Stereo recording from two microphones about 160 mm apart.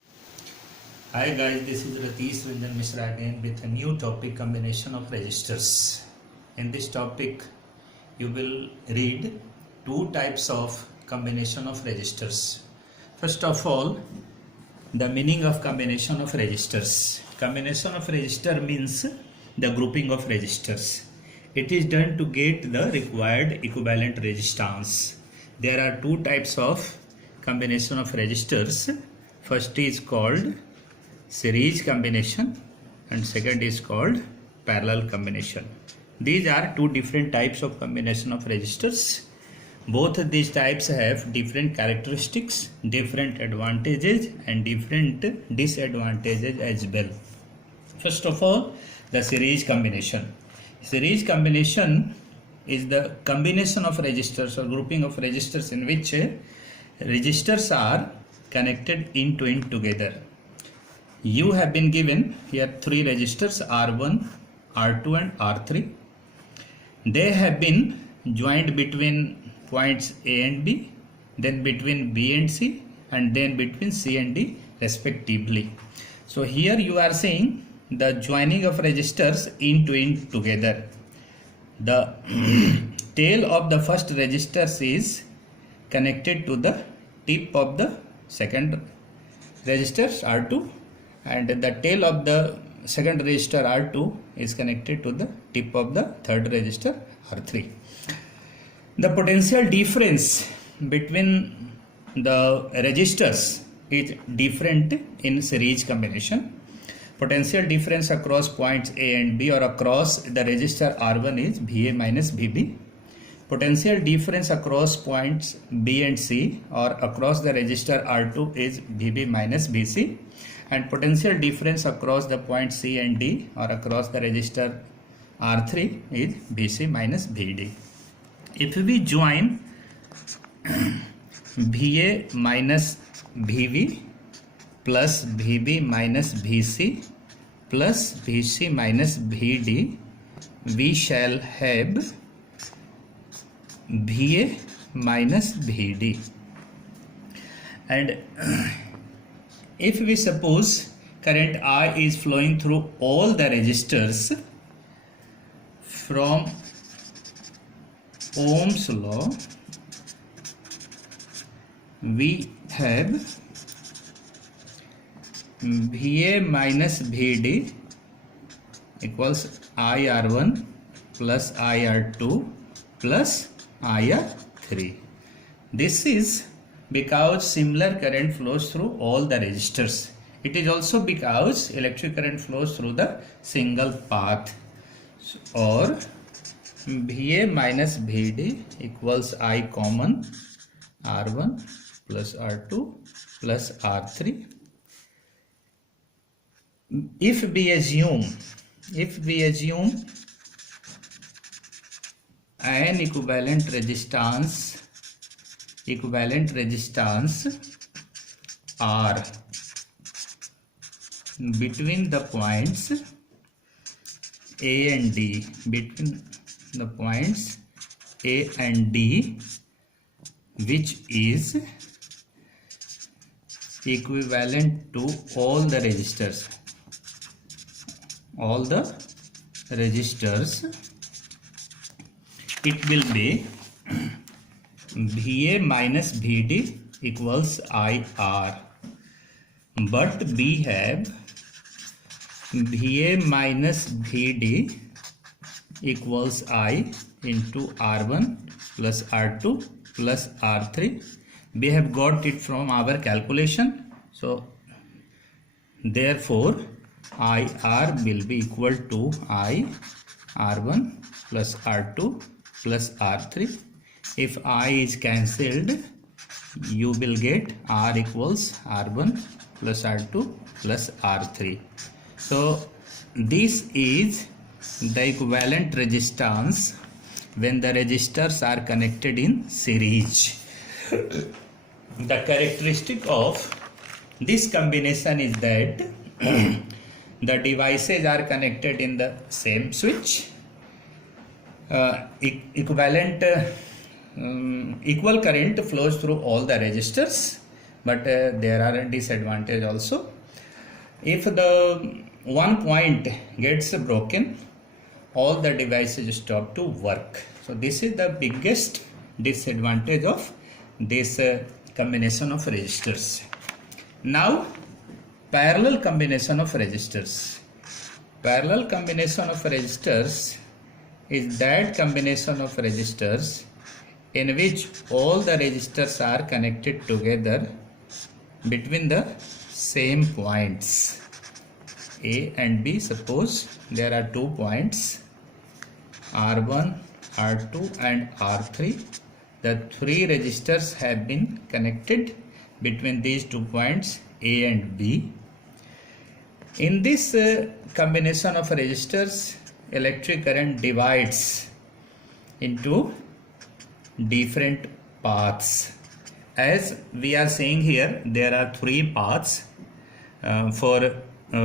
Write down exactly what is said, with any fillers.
Hi guys, this is Ratish Ranjan Mishra again with a new topic, combination of registers. In this topic you will read two types of combination of registers. First of all, the meaning of combination of registers. Combination of register means the grouping of registers. It is done to get the required equivalent resistance. There are two types of combination of registers. First is called series combination and second is called parallel combination. These are two different types of combination of registers. Both of these types have different characteristics, different advantages and different disadvantages as well. First of all, the series combination. Series combination is the combination of registers or grouping of registers in which registers are connected end to end together. You have been given here three registers R one, R two and R three. They have been joined between points A and B, then between B and C, and then between C and D respectively. So here you are saying the joining of registers end to end together. The tail of the first register is connected to the tip of the second register R two, and the tail of the second register R two is connected to the tip of the third register R three. The potential difference between the registers is different in series combination. Potential difference across points A and B or across the register R one is V A minus V B. Potential difference across points B and C or across the register R two is V B minus V C. And potential difference across the points C and D or across the register R three is V C minus V D. If we join V A minus V B plus V B minus V C plus V C minus V D, we shall have V A minus V D. And if we suppose current I is flowing through all the registers from Ohm's law, we have V A minus V D equals I R one plus I R two plus I R three. This is because similar current flows through all the registers. It is also because electric current flows through the single path. So, or V A minus V D equals I common R one plus R two plus R three. if we assume if we assume an equivalent resistance equivalent resistance R between the points A and D, between the points A and D, which is equivalent to all the resistors, all the resistors, it will be V A minus V D equals I R, but we have V A minus V D equals I into R one plus R two plus R three. We have got it from our calculation, so therefore I R will be equal to I R one plus R two plus R three. If I is cancelled, you will get R equals R one plus R two plus R three. So this is the equivalent resistance when the resistors are connected in series. The characteristic of this combination is that the devices are connected in the same switch, uh, e equivalent uh, um, equal current flows through all the resistors, but uh, there are a disadvantage also. If the one point gets broken, all the devices stop to work. So this is the biggest disadvantage of this uh, combination of resistors. Now parallel combination of resistors. Parallel combination of resistors is that combination of resistors in which all the resistors are connected together between the same points A and B. Suppose there are two points R one, R two and R three. The three resistors have been connected between these two points A and B. In this uh, combination of resistors, electric current divides into different paths. As we are saying here, there are three paths uh, for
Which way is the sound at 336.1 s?
50° left (ahead or behind).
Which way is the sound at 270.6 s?
55° left (ahead or behind).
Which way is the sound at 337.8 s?
65° left (ahead or behind).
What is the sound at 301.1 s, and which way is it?
Speech, 50° left (ahead or behind).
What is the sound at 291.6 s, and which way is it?
Speech, 50° left (ahead or behind).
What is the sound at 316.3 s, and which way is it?
Speech, 60° left (ahead or behind).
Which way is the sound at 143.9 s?
65° left (ahead or behind).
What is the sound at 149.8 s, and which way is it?
Speech, 55° left (ahead or behind).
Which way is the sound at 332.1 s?
55° left (ahead or behind).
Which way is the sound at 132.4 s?
65° left (ahead or behind).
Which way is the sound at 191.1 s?
60° left (ahead or behind).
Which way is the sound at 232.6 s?
50° left (ahead or behind).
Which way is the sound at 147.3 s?
60° left (ahead or behind).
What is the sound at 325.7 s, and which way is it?
Speech, 65° left (ahead or behind).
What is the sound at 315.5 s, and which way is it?
Speech, 90° left.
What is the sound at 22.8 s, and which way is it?
Speech, 50° left (ahead or behind).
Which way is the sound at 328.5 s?
60° left (ahead or behind).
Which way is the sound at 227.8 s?
20° right (ahead or behind).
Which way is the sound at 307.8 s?
50° left (ahead or behind).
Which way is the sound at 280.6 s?
45° left (ahead or behind).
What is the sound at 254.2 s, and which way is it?
Speech, 65° left (ahead or behind).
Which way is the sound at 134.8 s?
60° left (ahead or behind).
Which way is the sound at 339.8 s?
65° left (ahead or behind).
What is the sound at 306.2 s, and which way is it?
Speech, 65° left (ahead or behind).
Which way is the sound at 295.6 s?
75° left (ahead or behind).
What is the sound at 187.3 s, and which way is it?
Speech, 55° left (ahead or behind).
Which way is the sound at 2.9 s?
25° right (ahead or behind).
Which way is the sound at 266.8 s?
55° left (ahead or behind).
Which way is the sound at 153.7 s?
45° left (ahead or behind).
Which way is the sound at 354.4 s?
55° left (ahead or behind).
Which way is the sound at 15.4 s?
55° left (ahead or behind).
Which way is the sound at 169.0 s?
60° left (ahead or behind).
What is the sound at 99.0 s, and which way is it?
A man's voice, 55° left (ahead or behind).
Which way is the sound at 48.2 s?
55° left (ahead or behind).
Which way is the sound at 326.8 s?
70° left (ahead or behind).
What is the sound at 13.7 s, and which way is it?
Speech, 10° right (ahead or behind).